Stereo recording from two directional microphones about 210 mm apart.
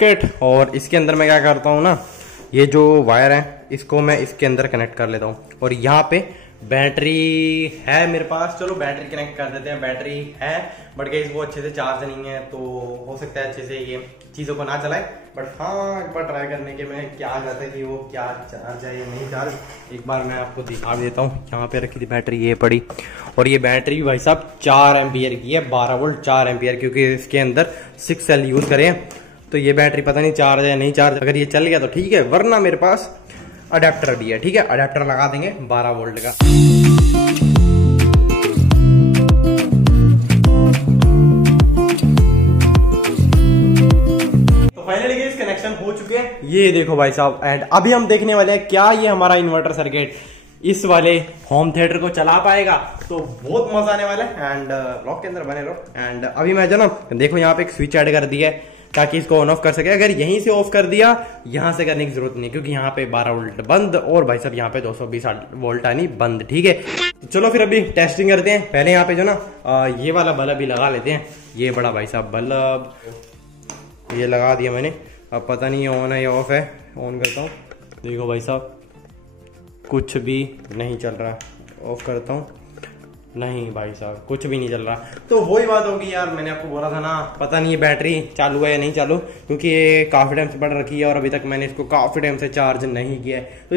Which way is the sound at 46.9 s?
10° left (ahead or behind).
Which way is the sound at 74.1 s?
45° left (ahead or behind).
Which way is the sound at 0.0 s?
35° left (ahead or behind).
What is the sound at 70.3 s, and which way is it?
A man's voice, 35° left (ahead or behind).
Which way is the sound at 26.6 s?
45° left (ahead or behind).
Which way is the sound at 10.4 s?
5° right (ahead or behind).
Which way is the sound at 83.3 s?
35° left (ahead or behind).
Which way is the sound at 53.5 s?
Centre (ahead or behind).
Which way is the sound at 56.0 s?
55° left (ahead or behind).